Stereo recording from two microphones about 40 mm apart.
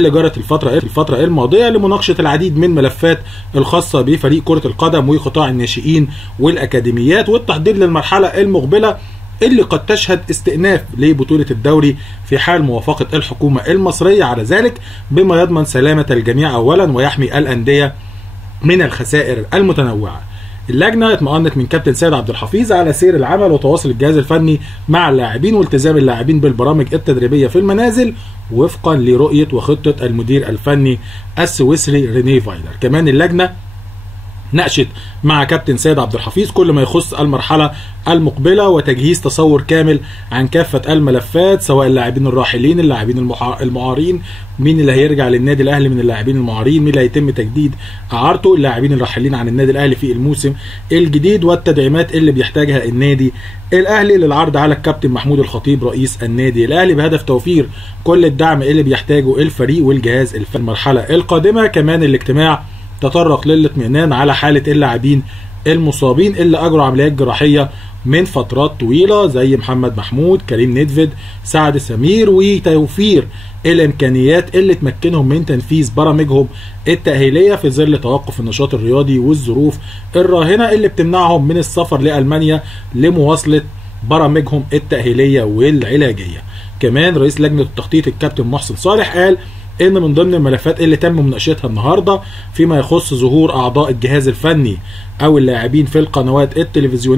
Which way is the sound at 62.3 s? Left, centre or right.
Centre.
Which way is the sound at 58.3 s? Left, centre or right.
Centre.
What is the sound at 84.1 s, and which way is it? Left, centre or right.
Speech, centre.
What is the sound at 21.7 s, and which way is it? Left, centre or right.
Speech, centre.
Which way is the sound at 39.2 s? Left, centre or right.
Centre.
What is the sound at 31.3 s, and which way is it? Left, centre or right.
Speech, centre.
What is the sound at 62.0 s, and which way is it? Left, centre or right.
A man's voice, centre.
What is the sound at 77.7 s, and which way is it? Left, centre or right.
Speech, centre.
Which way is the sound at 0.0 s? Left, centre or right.
Centre.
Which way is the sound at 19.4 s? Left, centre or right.
Centre.